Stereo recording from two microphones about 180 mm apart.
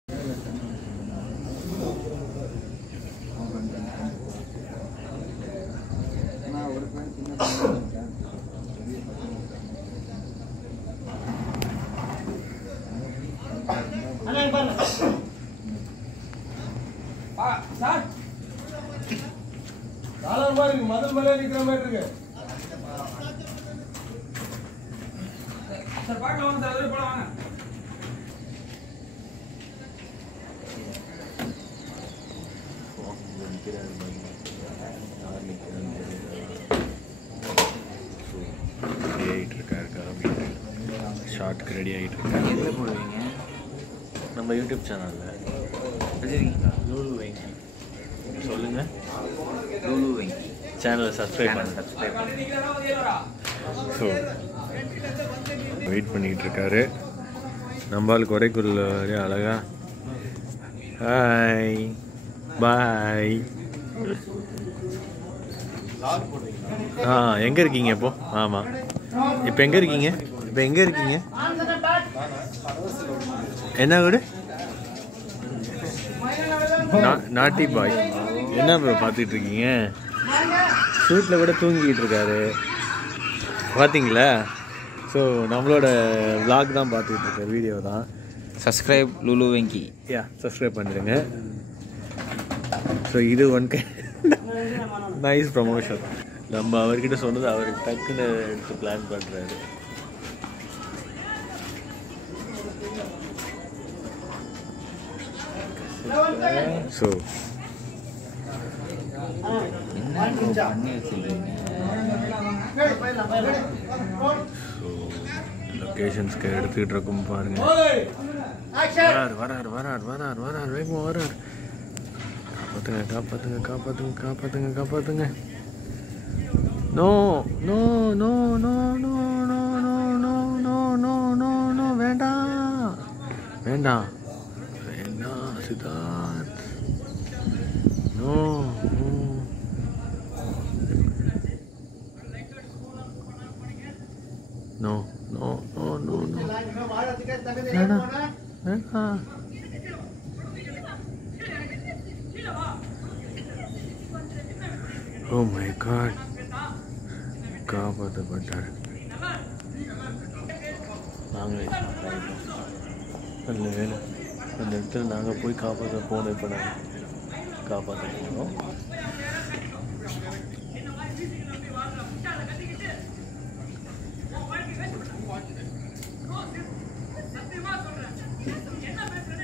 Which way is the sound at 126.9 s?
5° left (ahead or behind).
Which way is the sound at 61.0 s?
5° left (ahead or behind).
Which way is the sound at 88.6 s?
55° left (ahead or behind).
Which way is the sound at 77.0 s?
10° left (ahead or behind).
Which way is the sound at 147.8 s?
5° left (ahead or behind).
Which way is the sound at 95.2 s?
15° left (ahead or behind).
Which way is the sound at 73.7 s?
10° left (ahead or behind).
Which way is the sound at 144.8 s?
5° left (ahead or behind).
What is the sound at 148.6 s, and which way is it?
Cricket, 10° left (ahead or behind).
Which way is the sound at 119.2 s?
5° left (ahead or behind).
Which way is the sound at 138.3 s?
5° left (ahead or behind).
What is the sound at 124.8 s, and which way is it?
Speech, 5° left (ahead or behind).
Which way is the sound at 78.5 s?
25° left (ahead or behind).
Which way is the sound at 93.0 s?
15° right (ahead or behind).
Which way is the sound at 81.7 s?
15° left (ahead or behind).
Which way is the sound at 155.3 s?
10° left (ahead or behind).